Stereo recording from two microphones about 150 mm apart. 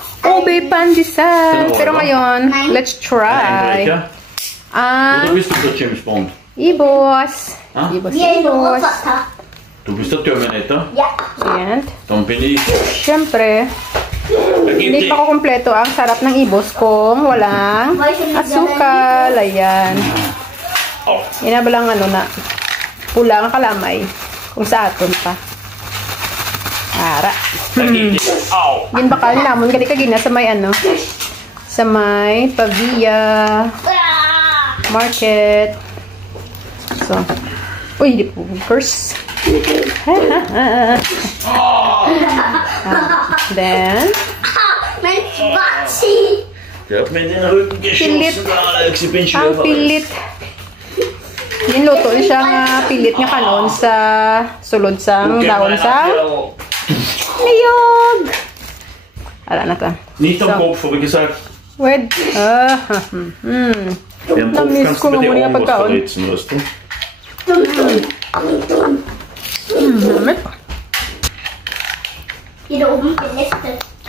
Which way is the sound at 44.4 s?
90° right.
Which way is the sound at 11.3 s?
Centre (ahead or behind).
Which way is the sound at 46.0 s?
80° right.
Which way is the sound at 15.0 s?
5° left (ahead or behind).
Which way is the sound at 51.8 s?
5° left (ahead or behind).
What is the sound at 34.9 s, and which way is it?
Speech, 10° left (ahead or behind).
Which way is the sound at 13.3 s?
Centre (ahead or behind).